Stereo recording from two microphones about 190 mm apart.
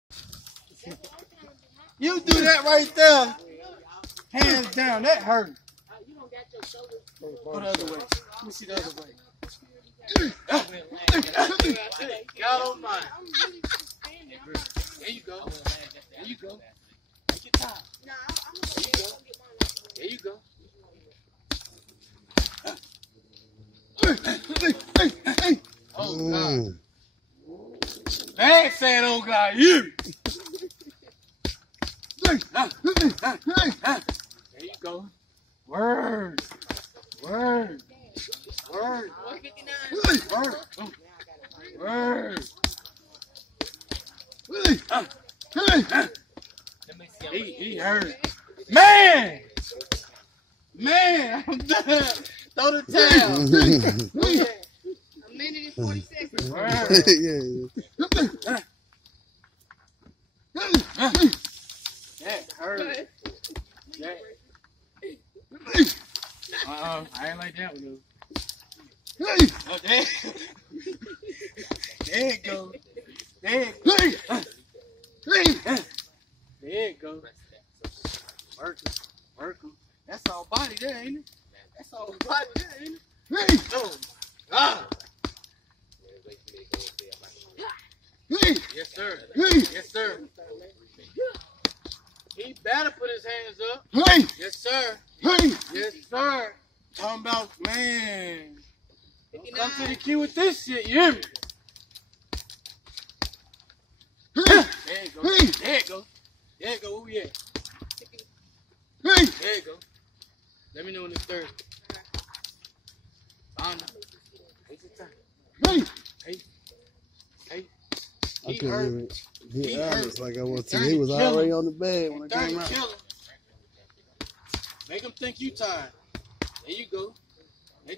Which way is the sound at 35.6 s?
15° right (ahead or behind).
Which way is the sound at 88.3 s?
10° left (ahead or behind).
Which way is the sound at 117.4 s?
10° left (ahead or behind).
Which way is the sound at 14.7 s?
Centre (ahead or behind).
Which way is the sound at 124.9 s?
25° left (ahead or behind).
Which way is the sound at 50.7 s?
30° left (ahead or behind).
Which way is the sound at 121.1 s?
15° left (ahead or behind).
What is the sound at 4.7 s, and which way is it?
Speech, 35° right (ahead or behind).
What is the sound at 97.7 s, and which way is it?
Speech, 10° right (ahead or behind).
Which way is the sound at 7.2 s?
45° left (ahead or behind).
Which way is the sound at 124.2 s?
Centre (ahead or behind).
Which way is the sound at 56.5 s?
15° left (ahead or behind).